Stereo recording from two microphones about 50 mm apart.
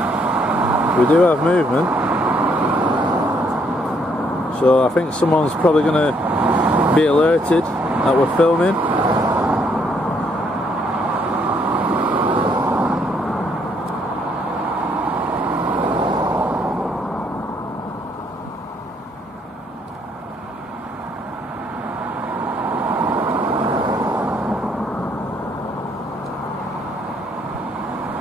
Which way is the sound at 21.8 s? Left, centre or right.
Right.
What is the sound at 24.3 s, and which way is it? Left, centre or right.
Vehicle, centre.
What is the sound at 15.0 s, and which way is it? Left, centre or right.
Vehicle, right.